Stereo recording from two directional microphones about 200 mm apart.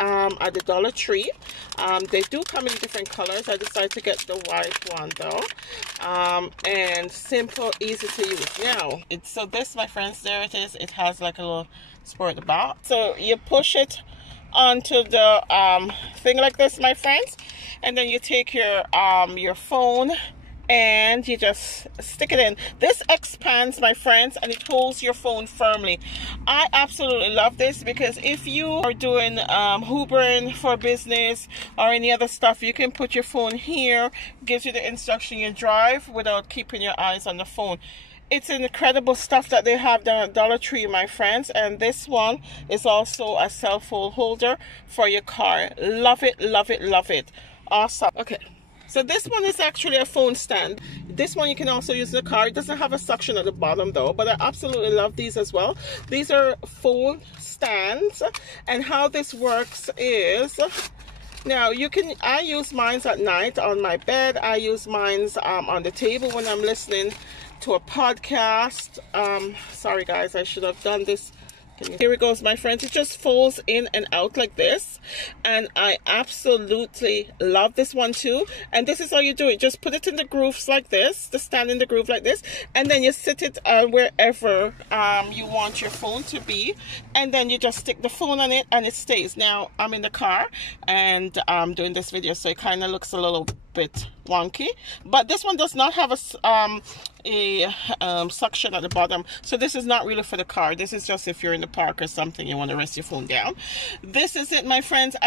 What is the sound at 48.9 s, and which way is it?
Speech, 55° left (ahead or behind).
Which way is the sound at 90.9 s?
30° left (ahead or behind).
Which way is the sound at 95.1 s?
30° left (ahead or behind).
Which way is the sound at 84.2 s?
50° left (ahead or behind).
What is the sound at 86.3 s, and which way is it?
Speech, 35° left (ahead or behind).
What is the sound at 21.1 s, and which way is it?
Speech, 40° left (ahead or behind).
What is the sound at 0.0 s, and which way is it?
Speech, 50° left (ahead or behind).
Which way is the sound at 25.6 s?
30° left (ahead or behind).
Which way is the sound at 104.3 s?
35° left (ahead or behind).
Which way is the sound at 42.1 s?
30° left (ahead or behind).